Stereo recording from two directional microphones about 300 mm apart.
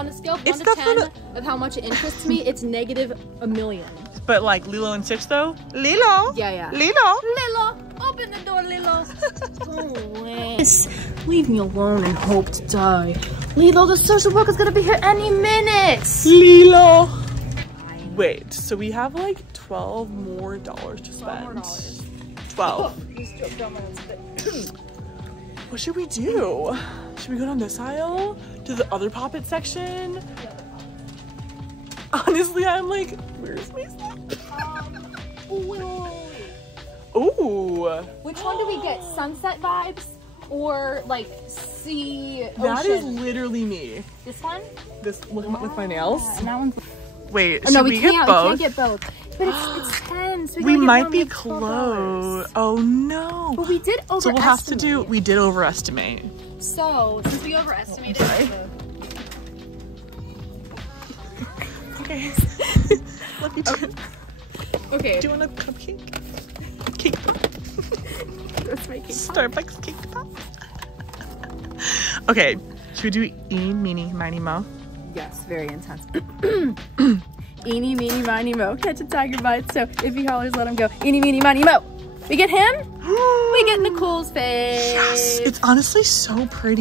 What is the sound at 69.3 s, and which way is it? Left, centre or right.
Speech, centre.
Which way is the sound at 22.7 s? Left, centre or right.
Left.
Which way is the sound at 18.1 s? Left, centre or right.
Centre.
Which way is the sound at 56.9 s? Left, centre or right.
Left.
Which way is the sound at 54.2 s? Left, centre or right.
Centre.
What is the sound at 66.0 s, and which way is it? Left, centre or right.
Music, right.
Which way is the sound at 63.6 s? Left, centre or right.
Centre.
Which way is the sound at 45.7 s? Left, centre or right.
Centre.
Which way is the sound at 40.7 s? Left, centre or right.
Centre.